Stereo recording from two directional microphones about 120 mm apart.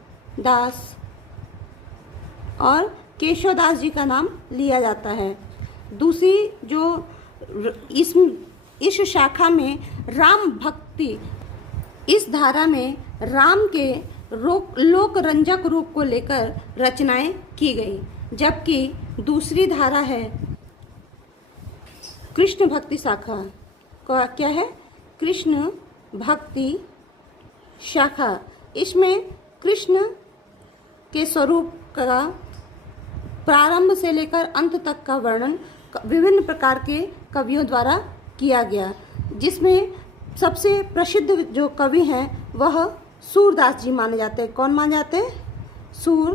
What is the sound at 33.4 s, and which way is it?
A woman's voice, 40° left (ahead or behind).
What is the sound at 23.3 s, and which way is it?
A woman's voice, 45° left (ahead or behind).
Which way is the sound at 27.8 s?
40° left (ahead or behind).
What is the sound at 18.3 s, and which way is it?
A woman's voice, 50° left (ahead or behind).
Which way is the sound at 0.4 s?
45° left (ahead or behind).